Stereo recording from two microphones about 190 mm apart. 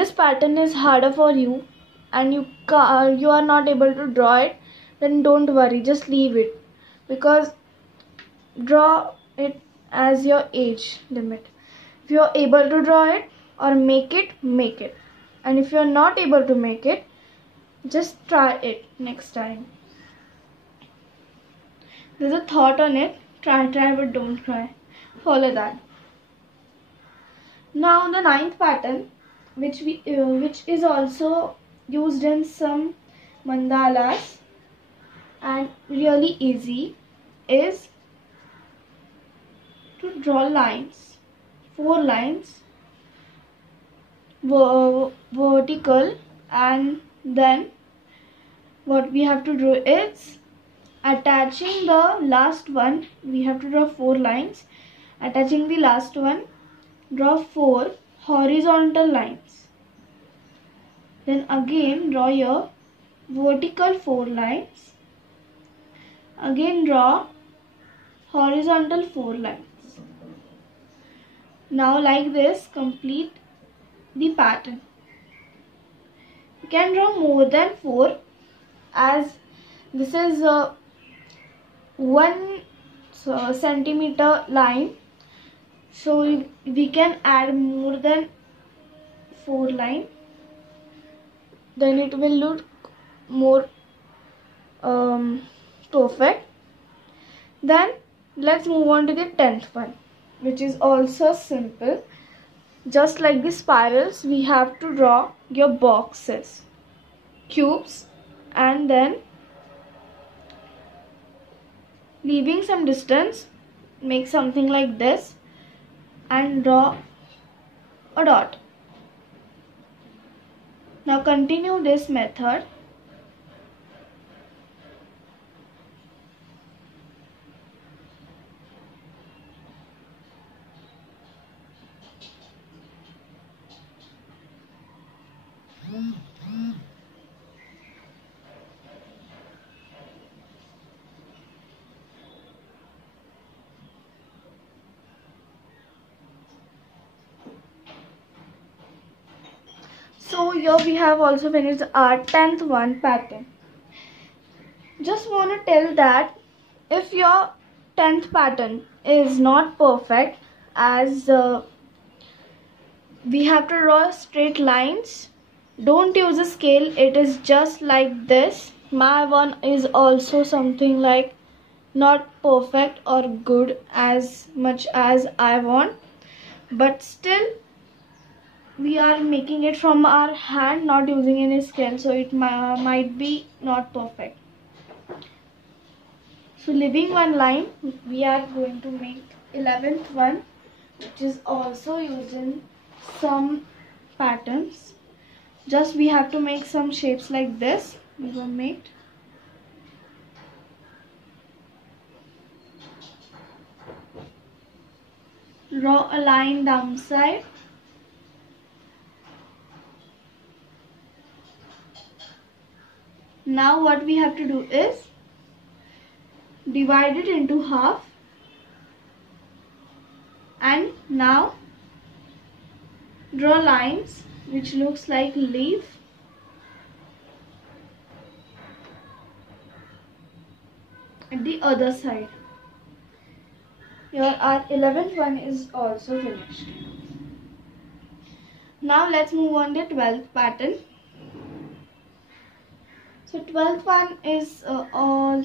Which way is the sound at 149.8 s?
15° right (ahead or behind).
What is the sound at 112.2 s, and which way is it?
A woman's voice, 40° right (ahead or behind).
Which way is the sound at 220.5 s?
40° right (ahead or behind).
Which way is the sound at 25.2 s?
30° right (ahead or behind).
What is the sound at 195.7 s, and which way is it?
Female singing, 35° right (ahead or behind).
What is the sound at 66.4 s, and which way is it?
A woman's voice, 35° right (ahead or behind).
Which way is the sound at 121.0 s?
35° right (ahead or behind).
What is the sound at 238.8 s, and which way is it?
A woman's voice, 35° right (ahead or behind).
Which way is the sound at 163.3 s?
40° right (ahead or behind).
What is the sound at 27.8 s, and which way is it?
A woman's voice, 25° right (ahead or behind).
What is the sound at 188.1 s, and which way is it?
A child's voice, 30° right (ahead or behind).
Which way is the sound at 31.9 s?
15° right (ahead or behind).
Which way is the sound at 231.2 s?
45° right (ahead or behind).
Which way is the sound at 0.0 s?
25° right (ahead or behind).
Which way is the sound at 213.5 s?
40° right (ahead or behind).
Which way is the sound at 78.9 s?
20° right (ahead or behind).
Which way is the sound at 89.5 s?
35° right (ahead or behind).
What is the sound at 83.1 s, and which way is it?
A woman's voice, 25° right (ahead or behind).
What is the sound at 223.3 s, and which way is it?
A woman's voice, 45° right (ahead or behind).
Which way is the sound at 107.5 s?
35° right (ahead or behind).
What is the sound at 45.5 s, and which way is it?
A woman's voice, 30° right (ahead or behind).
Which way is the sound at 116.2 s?
35° right (ahead or behind).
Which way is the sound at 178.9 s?
45° right (ahead or behind).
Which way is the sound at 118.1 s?
35° right (ahead or behind).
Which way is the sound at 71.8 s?
35° right (ahead or behind).